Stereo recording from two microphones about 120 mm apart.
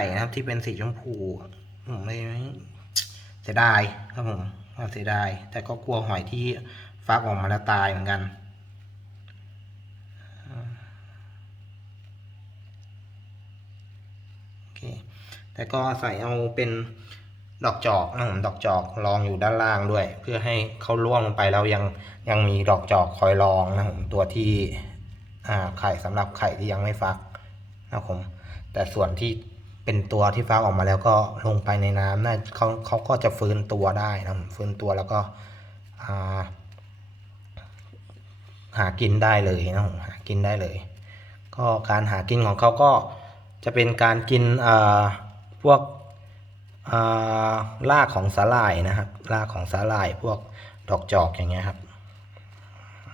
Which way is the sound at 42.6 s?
10° right (ahead or behind).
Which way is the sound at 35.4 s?
25° right (ahead or behind).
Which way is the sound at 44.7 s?
15° right (ahead or behind).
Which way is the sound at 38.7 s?
25° right (ahead or behind).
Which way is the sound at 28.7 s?
10° right (ahead or behind).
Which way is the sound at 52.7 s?
15° right (ahead or behind).